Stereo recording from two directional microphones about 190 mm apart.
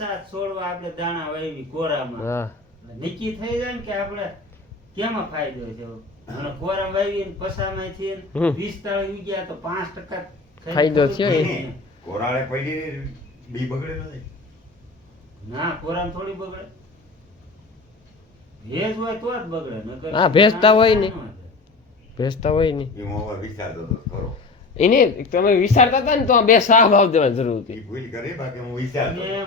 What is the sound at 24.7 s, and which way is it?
Speech, 40° left (ahead or behind).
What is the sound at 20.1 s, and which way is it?
A man's voice, 25° left (ahead or behind).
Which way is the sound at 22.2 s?
25° left (ahead or behind).